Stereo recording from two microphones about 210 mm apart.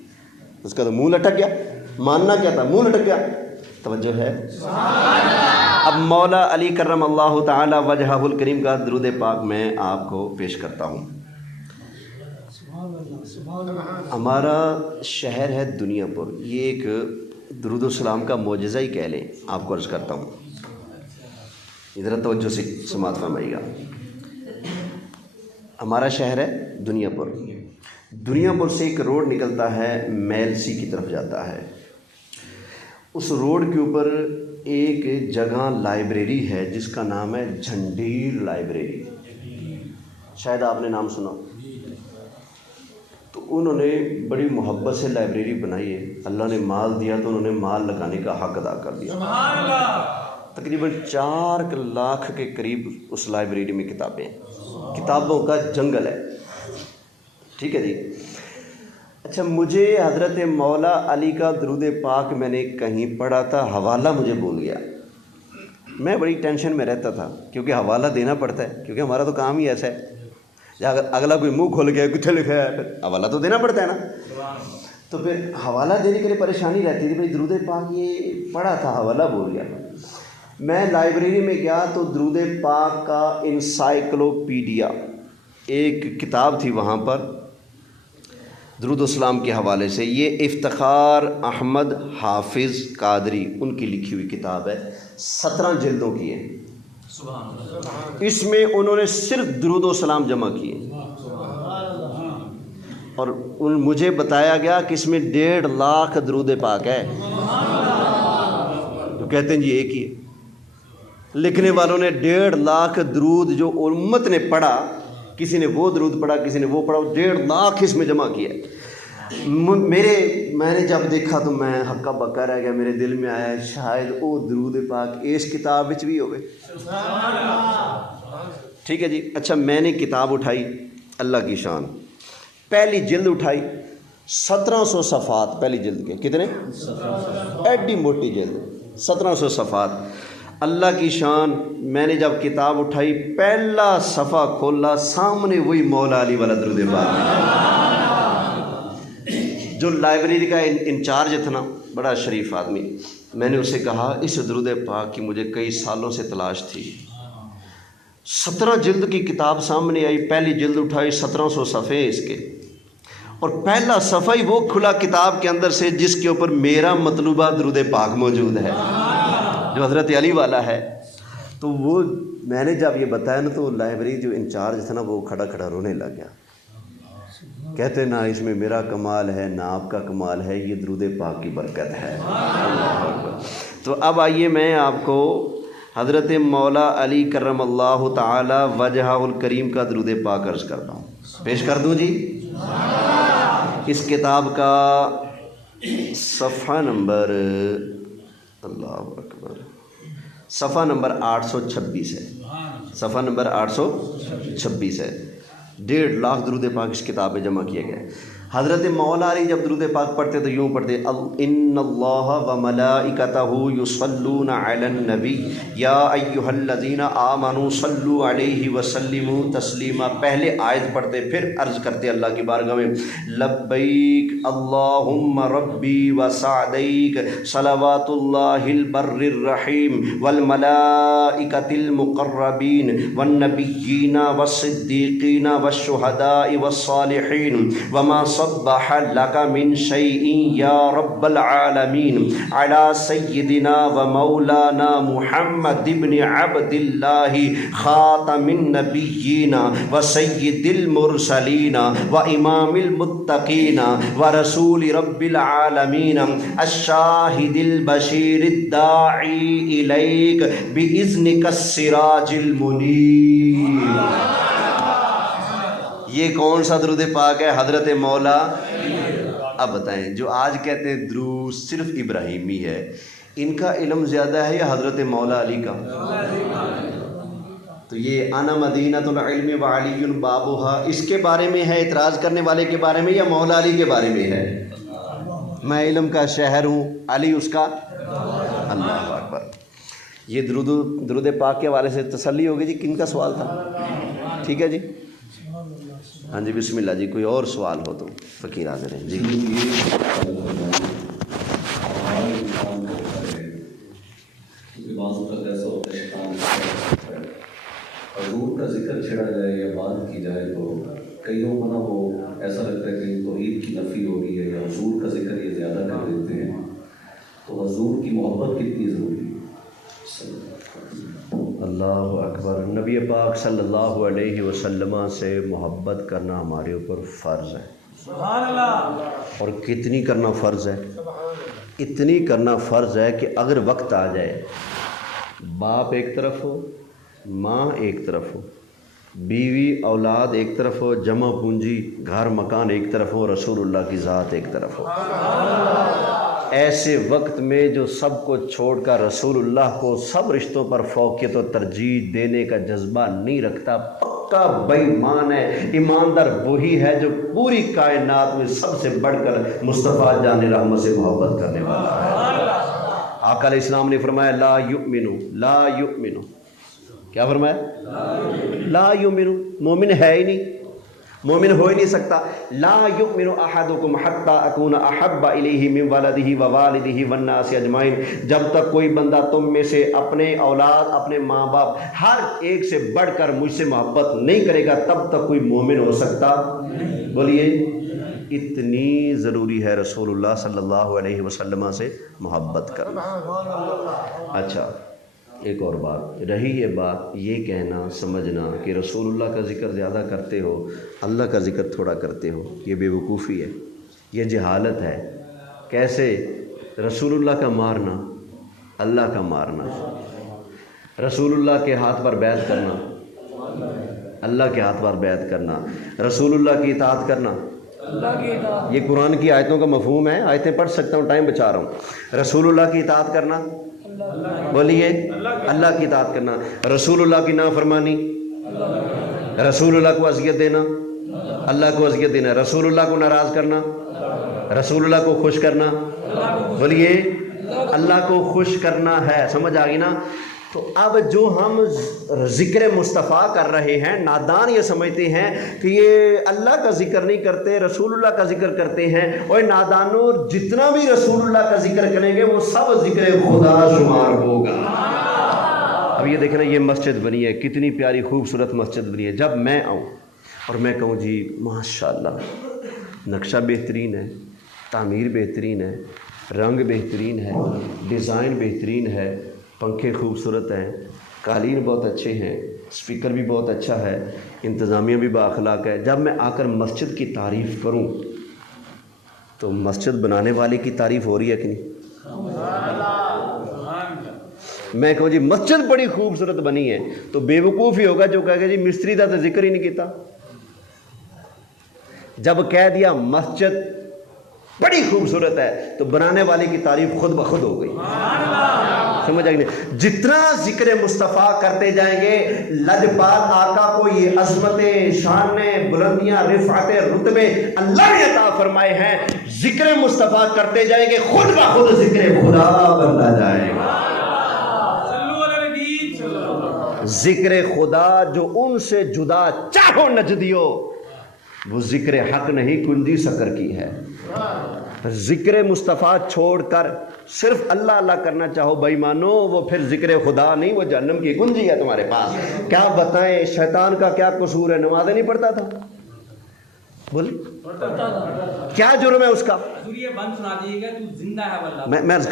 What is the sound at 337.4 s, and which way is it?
A man's voice, 40° left (ahead or behind).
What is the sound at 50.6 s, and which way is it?
A man's voice, centre (ahead or behind).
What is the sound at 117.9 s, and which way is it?
A man's voice, 10° left (ahead or behind).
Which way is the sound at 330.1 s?
55° left (ahead or behind).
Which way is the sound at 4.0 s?
20° right (ahead or behind).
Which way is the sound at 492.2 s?
55° left (ahead or behind).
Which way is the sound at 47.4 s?
5° left (ahead or behind).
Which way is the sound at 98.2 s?
10° left (ahead or behind).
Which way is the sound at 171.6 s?
10° left (ahead or behind).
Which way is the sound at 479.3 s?
55° left (ahead or behind).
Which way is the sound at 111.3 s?
Centre (ahead or behind).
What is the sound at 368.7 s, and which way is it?
A man's voice, 40° left (ahead or behind).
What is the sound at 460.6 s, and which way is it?
A man's voice, 55° left (ahead or behind).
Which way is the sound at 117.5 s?
20° left (ahead or behind).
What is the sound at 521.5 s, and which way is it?
A man's voice, 40° left (ahead or behind).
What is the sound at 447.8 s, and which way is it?
A man's voice, 55° left (ahead or behind).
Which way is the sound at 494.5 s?
50° left (ahead or behind).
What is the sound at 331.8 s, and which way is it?
A man's voice, 55° left (ahead or behind).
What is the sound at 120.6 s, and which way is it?
A man's voice, 20° left (ahead or behind).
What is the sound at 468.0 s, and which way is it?
A man's voice, 45° left (ahead or behind).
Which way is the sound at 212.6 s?
5° left (ahead or behind).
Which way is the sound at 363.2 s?
50° left (ahead or behind).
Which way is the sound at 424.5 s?
55° left (ahead or behind).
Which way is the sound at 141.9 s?
Centre (ahead or behind).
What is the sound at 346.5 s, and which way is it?
A man's voice, 50° left (ahead or behind).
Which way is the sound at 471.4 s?
40° left (ahead or behind).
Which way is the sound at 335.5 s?
45° left (ahead or behind).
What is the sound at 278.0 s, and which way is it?
A man's voice, 20° left (ahead or behind).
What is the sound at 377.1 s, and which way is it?
A man's voice, 40° left (ahead or behind).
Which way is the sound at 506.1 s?
50° left (ahead or behind).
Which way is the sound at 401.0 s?
55° left (ahead or behind).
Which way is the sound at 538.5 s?
55° left (ahead or behind).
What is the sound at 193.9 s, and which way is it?
A man's voice, 5° left (ahead or behind).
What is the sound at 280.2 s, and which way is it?
A man's voice, 20° left (ahead or behind).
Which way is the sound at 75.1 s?
20° left (ahead or behind).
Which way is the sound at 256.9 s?
5° left (ahead or behind).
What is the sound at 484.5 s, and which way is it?
A man's voice, 55° left (ahead or behind).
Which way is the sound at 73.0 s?
30° left (ahead or behind).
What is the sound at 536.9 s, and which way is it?
A man's voice, 50° left (ahead or behind).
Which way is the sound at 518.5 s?
50° left (ahead or behind).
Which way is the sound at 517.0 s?
50° left (ahead or behind).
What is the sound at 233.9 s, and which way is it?
Speech, 5° left (ahead or behind).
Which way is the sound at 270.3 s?
5° left (ahead or behind).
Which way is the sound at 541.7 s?
55° left (ahead or behind).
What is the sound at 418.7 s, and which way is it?
A man's voice, 55° left (ahead or behind).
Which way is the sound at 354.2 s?
55° left (ahead or behind).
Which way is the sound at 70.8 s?
10° left (ahead or behind).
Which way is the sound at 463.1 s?
55° left (ahead or behind).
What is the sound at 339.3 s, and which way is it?
A man's voice, 40° left (ahead or behind).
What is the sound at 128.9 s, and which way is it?
A man's voice, 5° left (ahead or behind).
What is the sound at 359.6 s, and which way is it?
A man's voice, 45° left (ahead or behind).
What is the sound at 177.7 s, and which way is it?
A man's voice, 15° left (ahead or behind).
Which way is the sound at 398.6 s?
45° left (ahead or behind).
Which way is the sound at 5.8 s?
5° left (ahead or behind).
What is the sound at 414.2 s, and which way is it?
A man's voice, 45° left (ahead or behind).